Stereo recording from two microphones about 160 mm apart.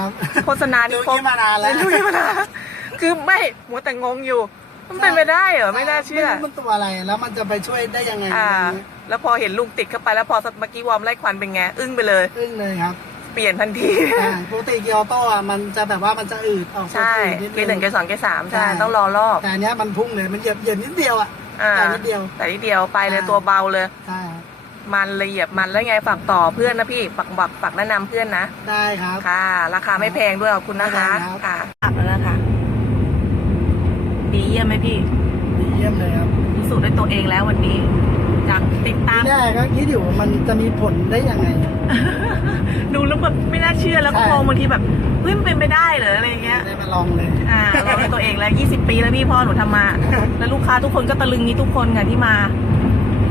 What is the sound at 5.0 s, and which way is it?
Speech, 10° left (ahead or behind).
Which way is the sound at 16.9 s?
15° left (ahead or behind).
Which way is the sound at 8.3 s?
15° left (ahead or behind).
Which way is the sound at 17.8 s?
10° left (ahead or behind).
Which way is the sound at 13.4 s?
15° left (ahead or behind).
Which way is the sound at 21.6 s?
10° left (ahead or behind).